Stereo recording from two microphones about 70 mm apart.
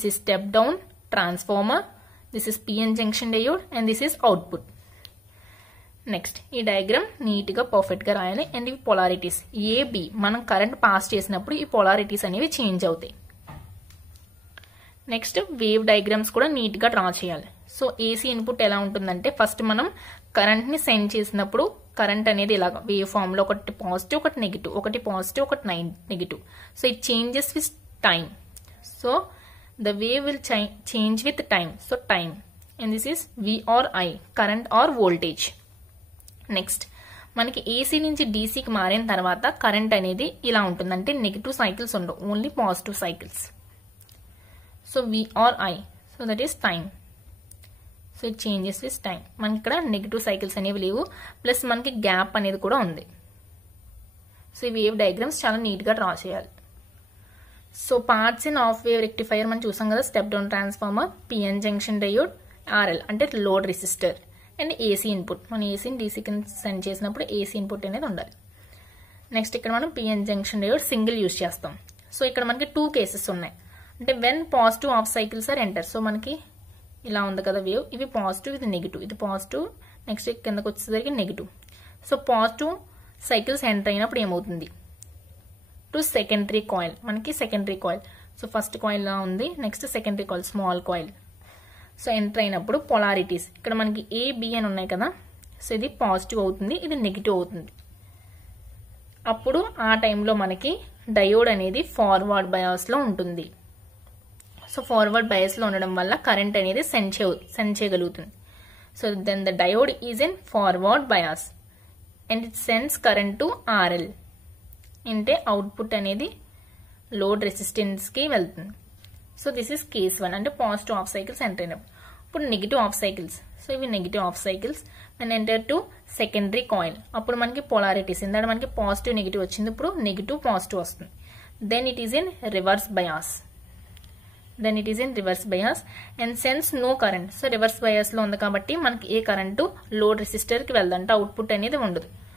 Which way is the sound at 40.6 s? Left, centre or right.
Left.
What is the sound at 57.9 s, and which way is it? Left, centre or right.
A woman's voice, left.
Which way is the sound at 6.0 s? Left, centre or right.
Centre.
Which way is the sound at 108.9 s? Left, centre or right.
Left.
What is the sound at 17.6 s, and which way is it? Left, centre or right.
A woman's voice, left.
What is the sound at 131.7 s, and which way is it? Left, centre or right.
A woman's voice, left.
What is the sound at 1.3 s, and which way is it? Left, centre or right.
A woman's voice, left.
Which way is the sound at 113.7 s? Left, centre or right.
Left.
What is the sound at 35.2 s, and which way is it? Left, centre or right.
A woman's voice, left.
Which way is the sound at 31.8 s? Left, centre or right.
Left.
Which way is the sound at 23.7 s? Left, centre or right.
Left.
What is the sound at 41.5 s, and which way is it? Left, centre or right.
A woman's voice, left.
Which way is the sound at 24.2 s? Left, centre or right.
Left.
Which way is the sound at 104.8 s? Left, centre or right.
Left.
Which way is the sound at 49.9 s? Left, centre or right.
Left.